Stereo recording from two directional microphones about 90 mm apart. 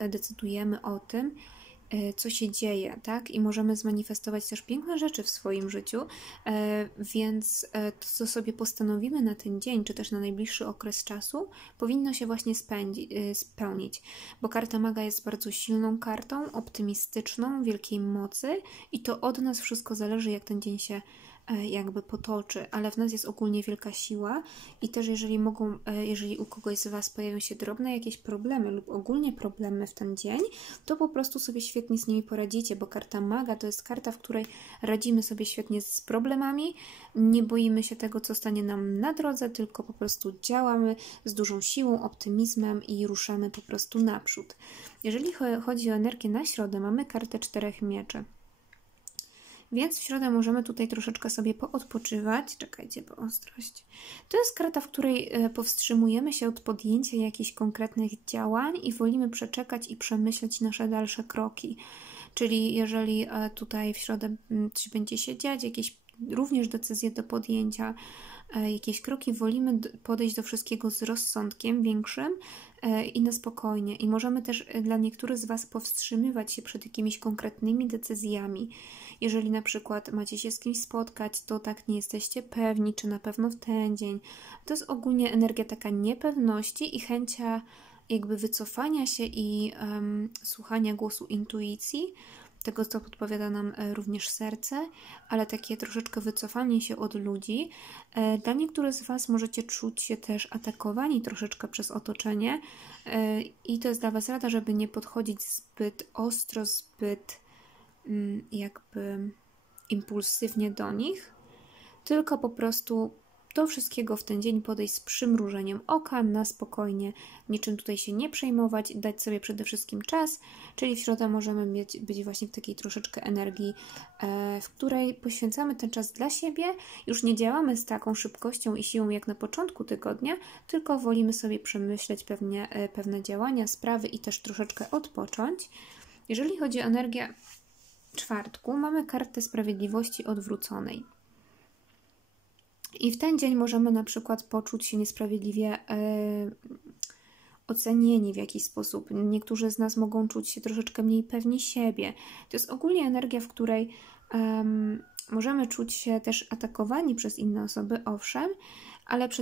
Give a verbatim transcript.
decydujemy o tym, co się dzieje, tak? I możemy zmanifestować też piękne rzeczy w swoim życiu, więc to, co sobie postanowimy na ten dzień, czy też na najbliższy okres czasu, powinno się właśnie spędzi, spełnić, bo karta maga jest bardzo silną kartą, optymistyczną, wielkiej mocy i to od nas wszystko zależy, jak ten dzień się jakby potoczy, ale w nas jest ogólnie wielka siła i też jeżeli mogą, jeżeli u kogoś z Was pojawią się drobne jakieś problemy lub ogólnie problemy w ten dzień, to po prostu sobie świetnie z nimi poradzicie, bo karta maga to jest karta, w której radzimy sobie świetnie z problemami, nie boimy się tego, co stanie nam na drodze, tylko po prostu działamy z dużą siłą, optymizmem i ruszamy po prostu naprzód. Jeżeli chodzi o energię na środę, mamy kartę czterech mieczy. Więc w środę możemy tutaj troszeczkę sobie poodpoczywać. Czekajcie, bo ostrość. To jest karta, w której powstrzymujemy się od podjęcia jakichś konkretnych działań i wolimy przeczekać i przemyśleć nasze dalsze kroki. Czyli jeżeli tutaj w środę coś będzie się dziać, jakieś również decyzje do podjęcia, jakieś kroki, wolimy podejść do wszystkiego z rozsądkiem większym i na spokojnie. I możemy też dla niektórych z Was powstrzymywać się przed jakimiś konkretnymi decyzjami. Jeżeli na przykład macie się z kimś spotkać, to tak nie jesteście pewni, czy na pewno w ten dzień. To jest ogólnie energia taka niepewności i chęcia jakby wycofania się i um, słuchania głosu intuicji, tego, co podpowiada nam również serce, ale takie troszeczkę wycofanie się od ludzi. Dla niektórych z Was możecie czuć się też atakowani troszeczkę przez otoczenie i to jest dla Was rada, żeby nie podchodzić zbyt ostro, zbyt jakby impulsywnie do nich, tylko po prostu do wszystkiego w ten dzień podejść z przymrużeniem oka, na spokojnie, niczym tutaj się nie przejmować, dać sobie przede wszystkim czas, czyli w środę możemy mieć, być właśnie w takiej troszeczkę energii, w której poświęcamy ten czas dla siebie, już nie działamy z taką szybkością i siłą jak na początku tygodnia, tylko wolimy sobie przemyśleć pewnie, pewne działania, sprawy i też troszeczkę odpocząć. Jeżeli chodzi o energię czwartku, mamy kartę sprawiedliwości odwróconej. I w ten dzień możemy na przykład poczuć się niesprawiedliwie yy, ocenieni w jakiś sposób. Niektórzy z nas mogą czuć się troszeczkę mniej pewni siebie. To jest ogólnie energia, w której yy, możemy czuć się też atakowani przez inne osoby, owszem, ale przede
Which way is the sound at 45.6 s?
15° right (ahead or behind).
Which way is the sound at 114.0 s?
15° right (ahead or behind).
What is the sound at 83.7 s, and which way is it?
Speech, 35° right (ahead or behind).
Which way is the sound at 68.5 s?
15° right (ahead or behind).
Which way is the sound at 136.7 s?
Centre (ahead or behind).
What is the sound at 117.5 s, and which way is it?
Speech, 15° right (ahead or behind).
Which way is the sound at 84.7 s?
25° right (ahead or behind).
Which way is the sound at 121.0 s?
60° right (ahead or behind).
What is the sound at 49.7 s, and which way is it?
Speech, 20° right (ahead or behind).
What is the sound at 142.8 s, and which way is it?
Speech, 20° right (ahead or behind).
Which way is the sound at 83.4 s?
20° right (ahead or behind).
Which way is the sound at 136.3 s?
5° right (ahead or behind).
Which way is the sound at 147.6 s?
15° right (ahead or behind).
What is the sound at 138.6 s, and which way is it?
Speech, 15° right (ahead or behind).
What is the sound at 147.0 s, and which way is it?
Clicking, 15° right (ahead or behind).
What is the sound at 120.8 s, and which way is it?
Speech, 30° right (ahead or behind).